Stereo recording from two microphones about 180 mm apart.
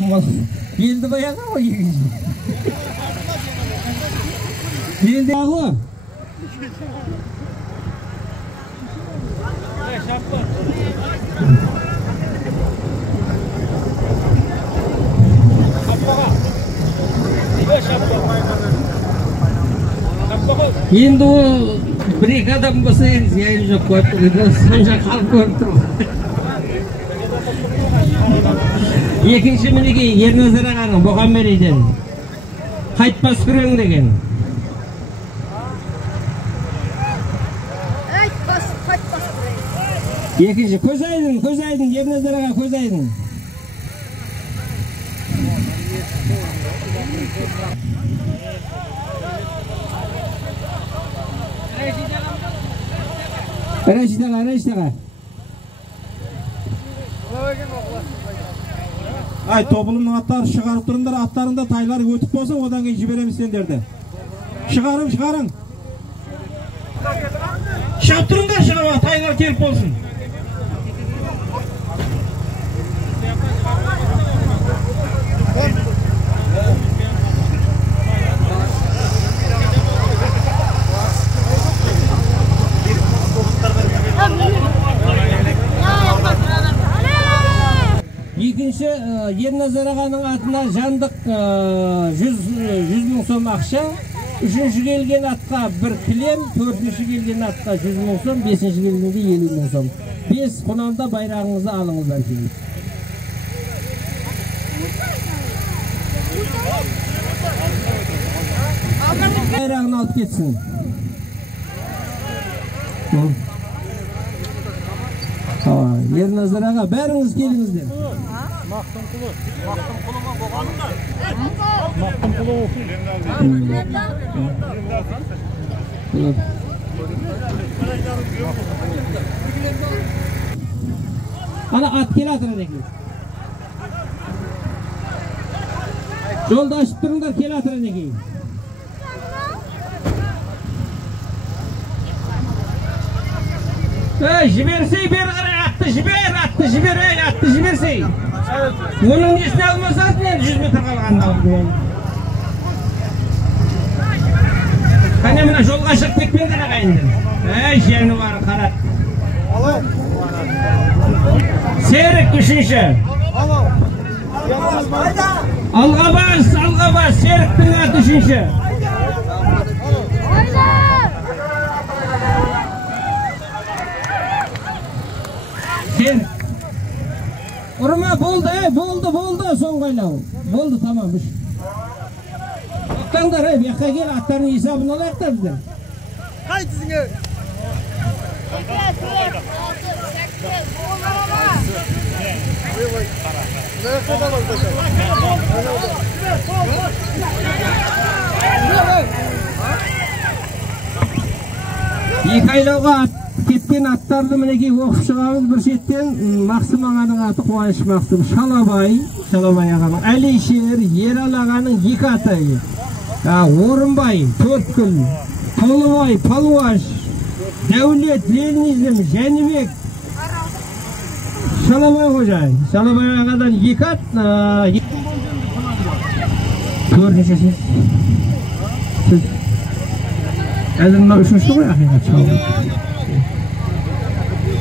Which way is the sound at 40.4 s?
50° right (ahead or behind).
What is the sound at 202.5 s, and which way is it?
Speech, centre (ahead or behind).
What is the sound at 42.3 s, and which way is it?
Speech, 50° right (ahead or behind).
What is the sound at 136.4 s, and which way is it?
A man's voice, 30° right (ahead or behind).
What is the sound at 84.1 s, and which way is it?
Vehicle, 5° right (ahead or behind).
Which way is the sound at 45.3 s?
60° right (ahead or behind).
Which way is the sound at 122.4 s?
60° right (ahead or behind).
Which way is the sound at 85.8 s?
5° left (ahead or behind).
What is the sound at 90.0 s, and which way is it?
A man's voice, 35° right (ahead or behind).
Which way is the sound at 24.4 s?
15° right (ahead or behind).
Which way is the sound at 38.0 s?
90° left.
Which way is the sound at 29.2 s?
20° right (ahead or behind).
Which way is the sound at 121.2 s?
45° left (ahead or behind).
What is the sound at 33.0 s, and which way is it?
A man's voice, 20° right (ahead or behind).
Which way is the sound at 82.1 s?
5° right (ahead or behind).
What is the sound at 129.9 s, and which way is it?
Vehicle, 65° right (ahead or behind).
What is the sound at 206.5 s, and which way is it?
Speech, 10° left (ahead or behind).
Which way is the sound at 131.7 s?
40° right (ahead or behind).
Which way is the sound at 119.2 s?
60° right (ahead or behind).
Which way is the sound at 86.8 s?
5° right (ahead or behind).